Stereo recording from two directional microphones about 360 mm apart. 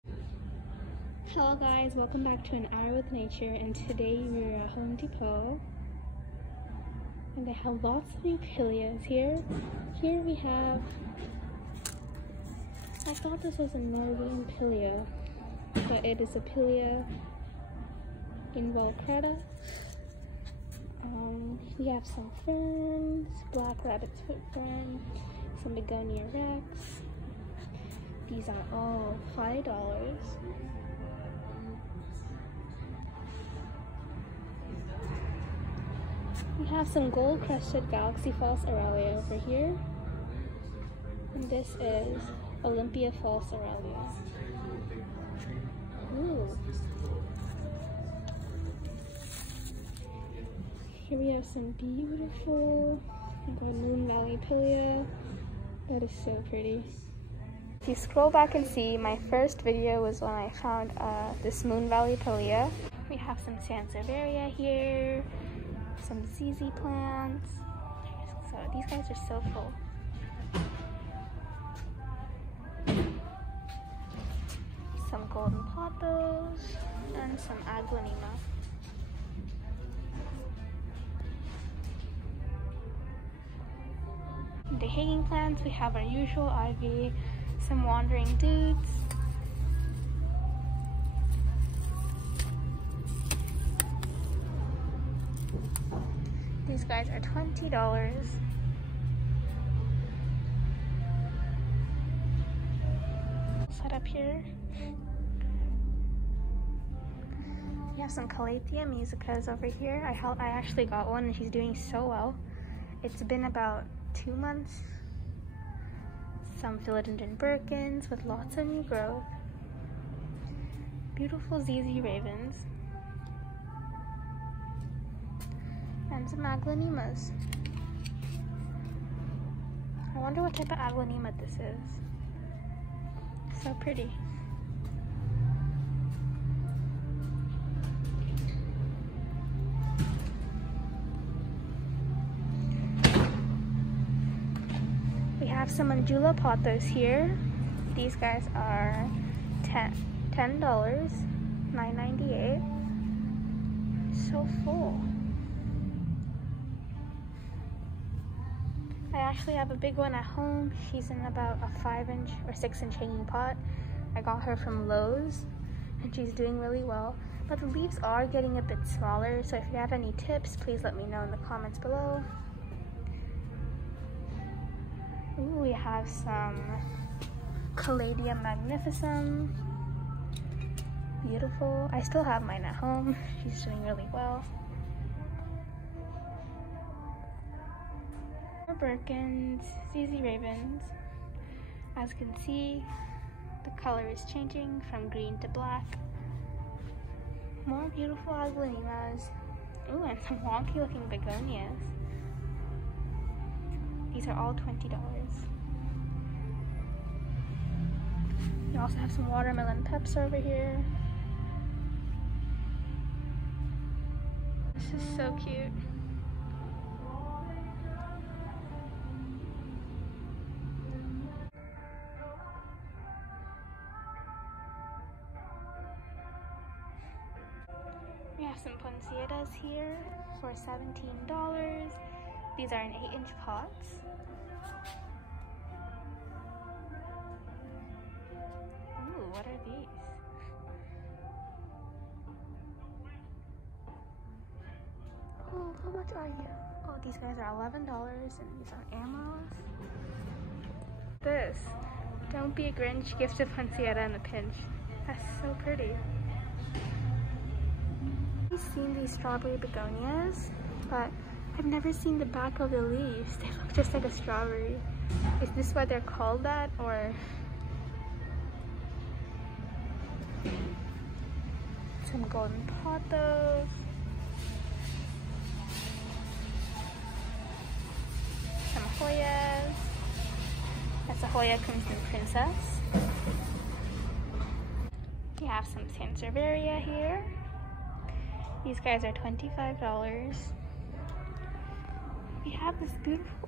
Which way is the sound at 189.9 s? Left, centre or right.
Left.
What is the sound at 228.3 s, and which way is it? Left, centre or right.
A woman's voice, centre.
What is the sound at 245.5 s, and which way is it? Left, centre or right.
Music, centre.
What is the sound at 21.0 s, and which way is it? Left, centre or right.
Music, left.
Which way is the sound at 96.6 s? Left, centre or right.
Centre.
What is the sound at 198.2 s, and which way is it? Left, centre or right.
A woman's voice, centre.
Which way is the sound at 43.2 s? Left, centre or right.
Centre.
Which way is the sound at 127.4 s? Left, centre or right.
Left.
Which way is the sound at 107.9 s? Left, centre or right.
Centre.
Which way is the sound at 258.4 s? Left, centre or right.
Centre.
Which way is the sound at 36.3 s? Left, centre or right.
Centre.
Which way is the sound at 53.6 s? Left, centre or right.
Centre.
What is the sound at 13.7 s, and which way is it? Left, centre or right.
Speech, centre.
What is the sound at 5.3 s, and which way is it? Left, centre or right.
A woman's voice, left.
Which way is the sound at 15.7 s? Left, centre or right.
Centre.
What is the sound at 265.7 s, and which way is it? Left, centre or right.
A woman's voice, centre.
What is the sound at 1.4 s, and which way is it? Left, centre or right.
A woman's voice, left.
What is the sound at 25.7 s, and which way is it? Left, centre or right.
A woman's voice, centre.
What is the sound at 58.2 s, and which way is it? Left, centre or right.
A woman's voice, centre.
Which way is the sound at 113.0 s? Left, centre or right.
Centre.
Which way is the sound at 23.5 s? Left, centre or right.
Centre.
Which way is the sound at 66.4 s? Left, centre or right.
Centre.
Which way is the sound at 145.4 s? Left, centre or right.
Centre.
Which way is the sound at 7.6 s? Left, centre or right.
Left.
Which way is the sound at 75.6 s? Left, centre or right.
Centre.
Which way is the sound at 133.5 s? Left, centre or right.
Centre.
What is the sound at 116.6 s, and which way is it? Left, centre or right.
A woman's voice, centre.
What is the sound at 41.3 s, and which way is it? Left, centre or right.
A woman's voice, centre.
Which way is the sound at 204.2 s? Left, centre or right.
Centre.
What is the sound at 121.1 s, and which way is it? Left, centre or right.
A woman's voice, centre.